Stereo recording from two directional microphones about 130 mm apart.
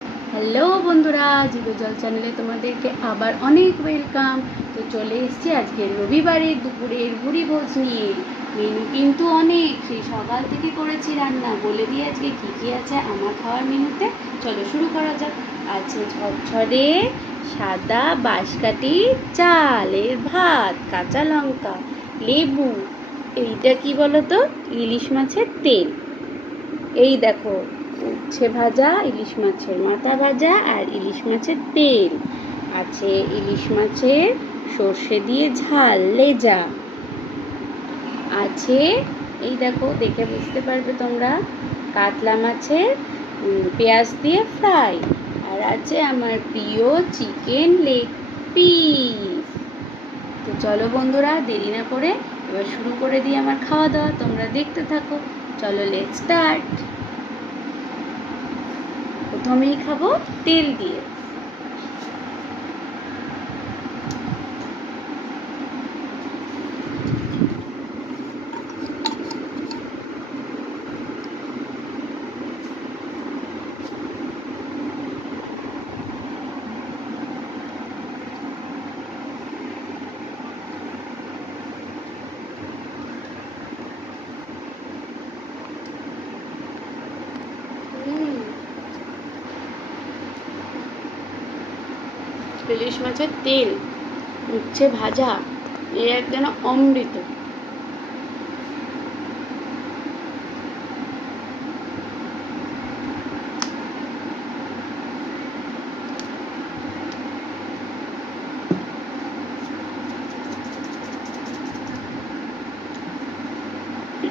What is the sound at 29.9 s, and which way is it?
Speech, 55° left (ahead or behind).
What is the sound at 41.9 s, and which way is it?
A woman's voice, 30° left (ahead or behind).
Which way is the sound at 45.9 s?
40° left (ahead or behind).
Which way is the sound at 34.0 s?
45° left (ahead or behind).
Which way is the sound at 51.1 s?
15° left (ahead or behind).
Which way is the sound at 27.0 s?
Centre (ahead or behind).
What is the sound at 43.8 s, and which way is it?
A woman's voice, 40° left (ahead or behind).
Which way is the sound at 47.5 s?
25° left (ahead or behind).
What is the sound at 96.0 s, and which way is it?
Speech, 5° left (ahead or behind).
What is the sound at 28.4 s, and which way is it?
A woman's voice, 30° left (ahead or behind).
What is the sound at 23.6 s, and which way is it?
A woman's voice, centre (ahead or behind).